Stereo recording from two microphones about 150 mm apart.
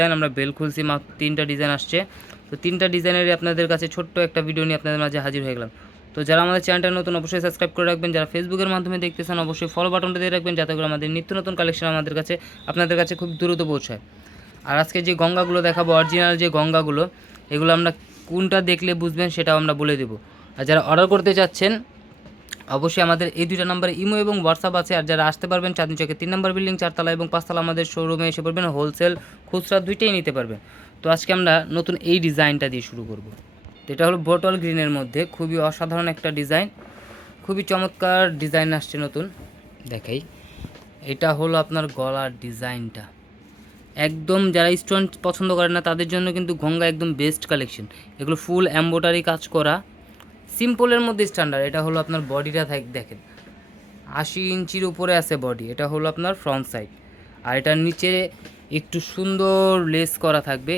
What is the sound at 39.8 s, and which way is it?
Speech, 65° left (ahead or behind).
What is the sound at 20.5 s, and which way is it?
A man's voice, centre (ahead or behind).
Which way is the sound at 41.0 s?
35° left (ahead or behind).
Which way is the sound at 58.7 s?
45° left (ahead or behind).